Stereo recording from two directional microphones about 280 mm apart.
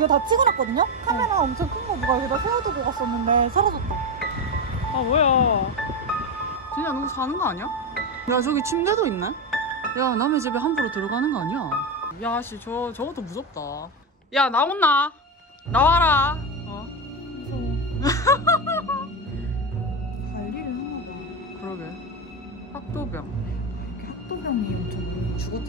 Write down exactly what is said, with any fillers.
이거 다 찍어놨거든요? 카메라 어. 엄청 큰 거 누가 여기다 세워두고 갔었는데 사라졌다. 아 뭐야. 진짜 누구 사는 거 아니야? 야 저기 침대도 있네? 야 남의 집에 함부로 들어가는 거 아니야? 야 씨 저 저것도 무섭다. 야 나온나? 나와라. 어? 무서워. 갈 일은 하나도. 그러게. 학도병. 학도병이 엄청 죽었잖아.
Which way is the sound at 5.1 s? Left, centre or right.
Left.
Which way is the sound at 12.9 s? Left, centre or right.
Centre.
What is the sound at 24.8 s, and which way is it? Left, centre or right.
Music, left.